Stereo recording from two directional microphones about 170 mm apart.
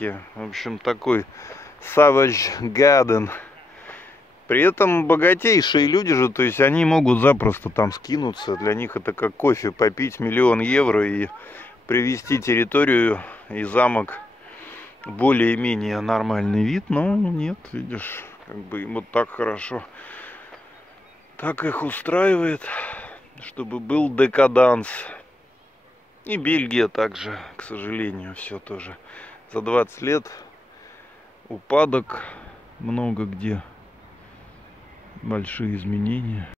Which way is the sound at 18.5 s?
10° left (ahead or behind).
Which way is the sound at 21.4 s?
10° left (ahead or behind).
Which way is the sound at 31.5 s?
5° left (ahead or behind).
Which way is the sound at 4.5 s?
10° left (ahead or behind).